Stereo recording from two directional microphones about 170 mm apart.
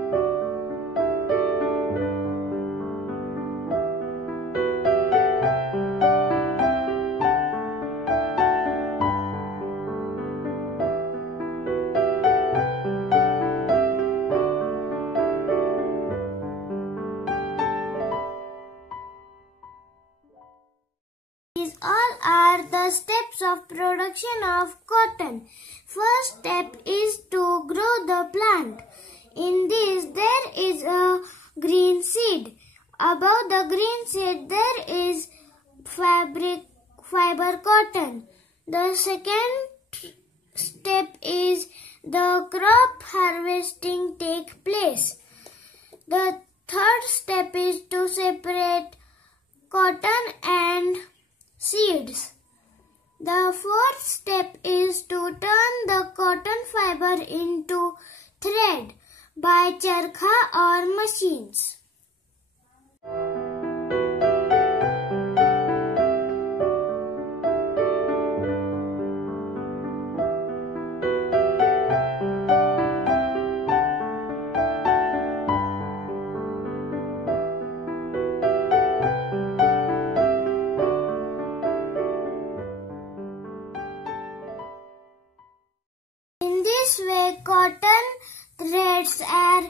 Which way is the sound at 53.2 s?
15° left (ahead or behind).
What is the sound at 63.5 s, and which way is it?
Music, centre (ahead or behind).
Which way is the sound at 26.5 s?
10° left (ahead or behind).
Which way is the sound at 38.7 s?
10° left (ahead or behind).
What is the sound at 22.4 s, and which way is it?
Child singing, 15° left (ahead or behind).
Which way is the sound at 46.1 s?
10° left (ahead or behind).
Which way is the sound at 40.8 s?
5° left (ahead or behind).